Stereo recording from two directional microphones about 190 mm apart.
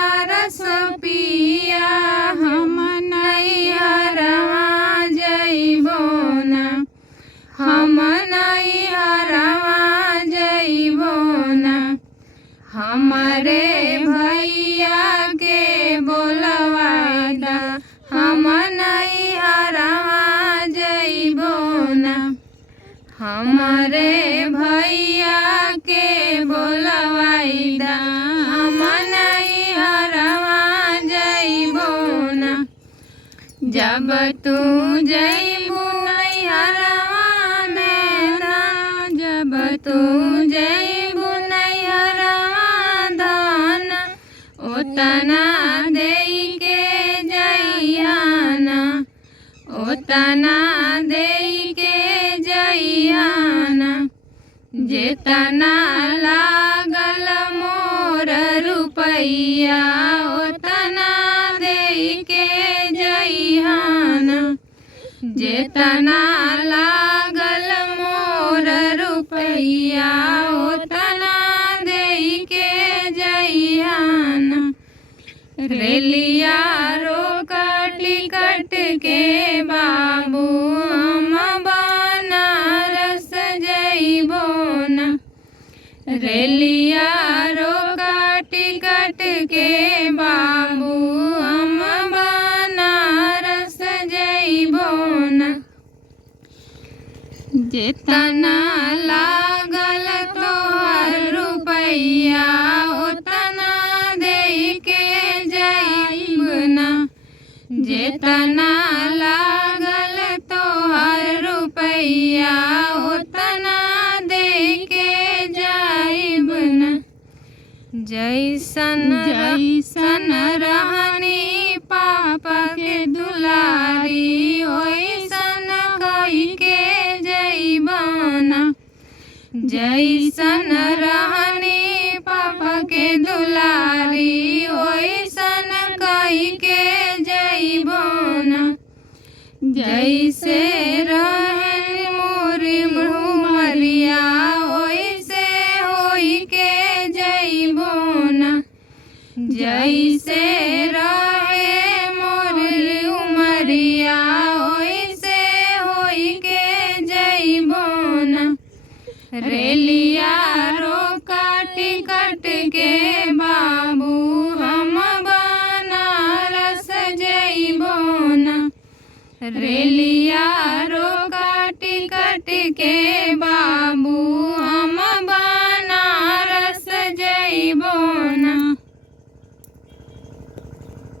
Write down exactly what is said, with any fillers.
रस पिया हम नैहरवा जइबो ना, हम नैहरवा जइबो ना। हमरे भैया के बोलवाइदा हम नैहरवा जइबो ना, हमरे भैया के बोलवाइदा हम नैहरवा जइबो ना। जब तू जइबो नैहरवा देना, जब तू जइबो नैहरवा दाना, ओतना देई के जइयाना, ओतना देई के जइयाना। जेतना लागल मोर रुपैया, ओतना देई के जइयाना। जेतना लागल मोर रुपैया, ओतना देई के जइयाना। रेलिया रोक टिकट के बाबू हम बनारस जइबो ना, रेलिया रोक टिकट के बाबू हम बनारस जइबो ना। जेतना लागल तोहर रुपैया, ओतना देई के जाइब ना। जेतना लागल तोहर रुपैया, ओतना देई के जाइब ना। जैसन जैसन रहनी पापा के दुलारी, ओइसन कही के जइबो ना। जैसन रहनी पापा के दुलारी, ओइसन कही के जइबो ना। जैसे रहे मोरी भुमरिया, ओइसे होई के जइबो ना। जैसे रहे मोरी उमरिया, ओइसे होई के जइबो ना। रेलिया रोक टिकट के बाबू हम बनारस जइबो ना, रेलिया रोक टिकट के बाबू हम बनारस जइबो ना।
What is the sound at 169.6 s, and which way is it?
Mantra, 30° left (ahead or behind).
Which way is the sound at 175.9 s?
5° right (ahead or behind).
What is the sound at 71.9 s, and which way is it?
Child singing, 5° right (ahead or behind).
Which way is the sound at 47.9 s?
5° right (ahead or behind).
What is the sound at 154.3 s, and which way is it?
Music, 25° left (ahead or behind).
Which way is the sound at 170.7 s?
30° left (ahead or behind).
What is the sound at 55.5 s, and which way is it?
Music, 10° right (ahead or behind).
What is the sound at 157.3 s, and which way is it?
Music, 5° left (ahead or behind).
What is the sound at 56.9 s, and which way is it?
Child singing, 10° right (ahead or behind).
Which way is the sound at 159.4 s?
30° left (ahead or behind).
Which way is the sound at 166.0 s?
10° left (ahead or behind).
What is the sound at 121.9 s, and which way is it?
Child singing, 30° left (ahead or behind).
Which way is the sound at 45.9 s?
5° right (ahead or behind).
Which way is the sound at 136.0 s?
Centre (ahead or behind).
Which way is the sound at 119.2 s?
30° left (ahead or behind).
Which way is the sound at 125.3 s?
Centre (ahead or behind).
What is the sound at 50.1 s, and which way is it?
Female singing, 5° right (ahead or behind).